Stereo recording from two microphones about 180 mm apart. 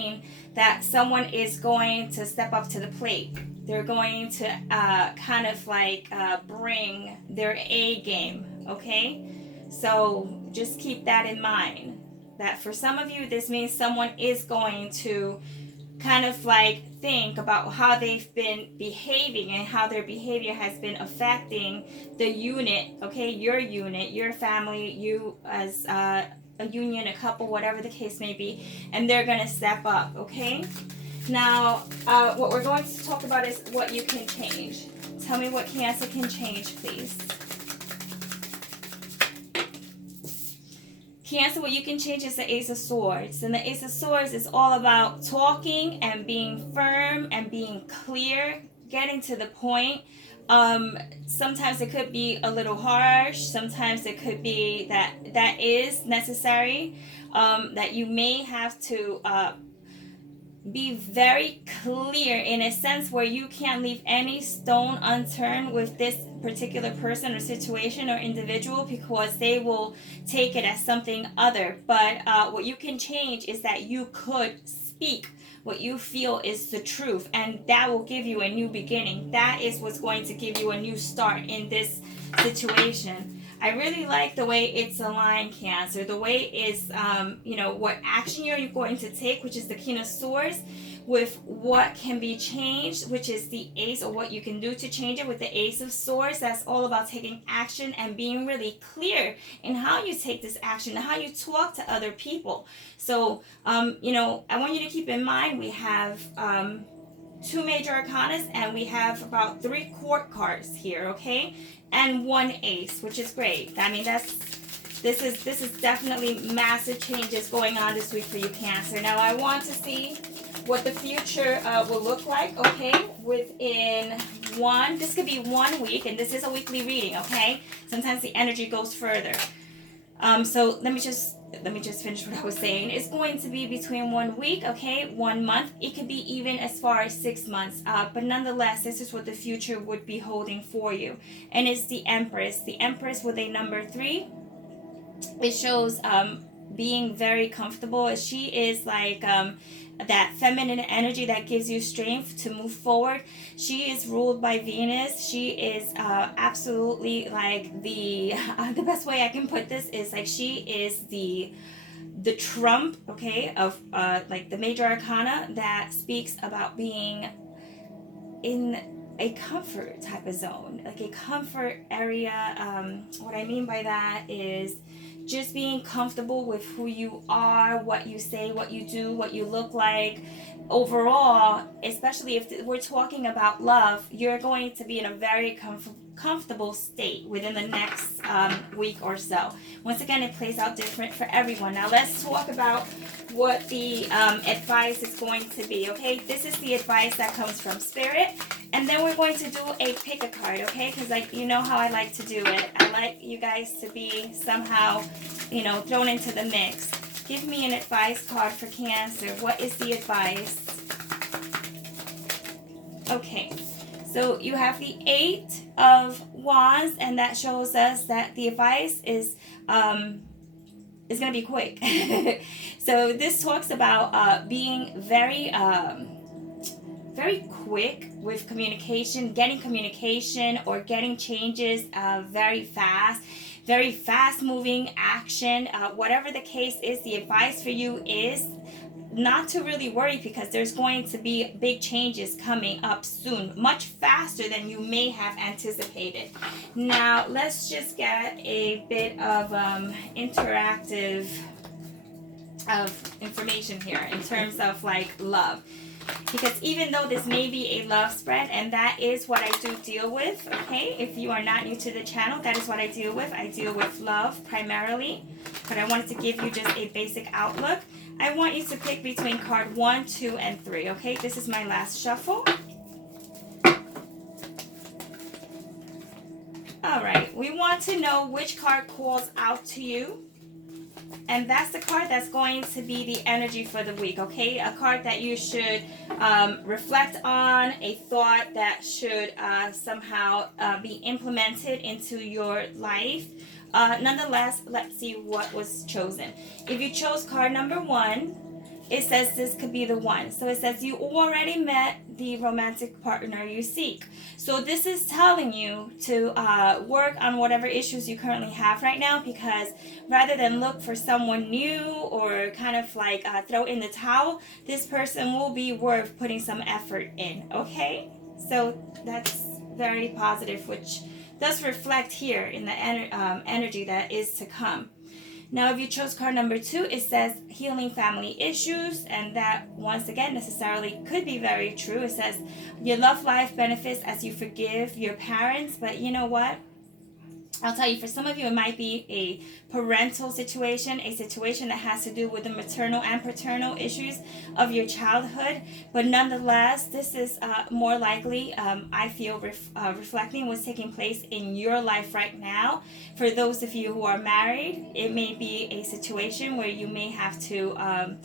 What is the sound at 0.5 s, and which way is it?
A woman's voice, 45° left (ahead or behind).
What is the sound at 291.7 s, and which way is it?
Speech, 45° left (ahead or behind).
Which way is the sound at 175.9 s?
40° left (ahead or behind).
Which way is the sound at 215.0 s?
40° left (ahead or behind).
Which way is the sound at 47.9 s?
40° left (ahead or behind).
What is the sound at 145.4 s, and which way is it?
Speech, 45° left (ahead or behind).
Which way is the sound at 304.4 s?
40° left (ahead or behind).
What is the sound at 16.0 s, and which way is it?
A woman's voice, 40° left (ahead or behind).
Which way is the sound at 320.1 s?
40° left (ahead or behind).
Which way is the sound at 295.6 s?
40° left (ahead or behind).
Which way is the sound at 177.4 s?
45° left (ahead or behind).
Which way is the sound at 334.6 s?
40° left (ahead or behind).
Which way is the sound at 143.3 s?
45° left (ahead or behind).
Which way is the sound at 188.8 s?
45° left (ahead or behind).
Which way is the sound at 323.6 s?
40° left (ahead or behind).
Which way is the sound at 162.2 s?
45° left (ahead or behind).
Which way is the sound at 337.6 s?
40° left (ahead or behind).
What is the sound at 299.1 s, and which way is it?
A woman's voice, 45° left (ahead or behind).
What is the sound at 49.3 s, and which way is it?
A woman's voice, 40° left (ahead or behind).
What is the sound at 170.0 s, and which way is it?
A woman's voice, 45° left (ahead or behind).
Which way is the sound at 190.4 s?
45° left (ahead or behind).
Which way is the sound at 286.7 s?
50° left (ahead or behind).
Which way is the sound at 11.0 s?
45° left (ahead or behind).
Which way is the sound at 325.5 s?
45° left (ahead or behind).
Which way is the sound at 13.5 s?
40° left (ahead or behind).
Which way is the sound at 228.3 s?
40° left (ahead or behind).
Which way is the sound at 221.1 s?
40° left (ahead or behind).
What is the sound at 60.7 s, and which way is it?
A woman's voice, 40° left (ahead or behind).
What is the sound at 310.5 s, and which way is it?
A woman's voice, 45° left (ahead or behind).